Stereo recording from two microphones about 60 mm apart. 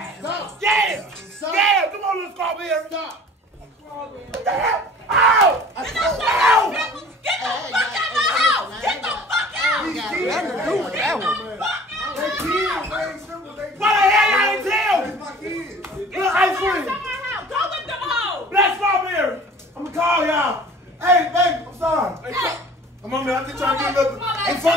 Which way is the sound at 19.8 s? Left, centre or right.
Right.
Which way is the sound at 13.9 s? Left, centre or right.
Centre.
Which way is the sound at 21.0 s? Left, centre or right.
Right.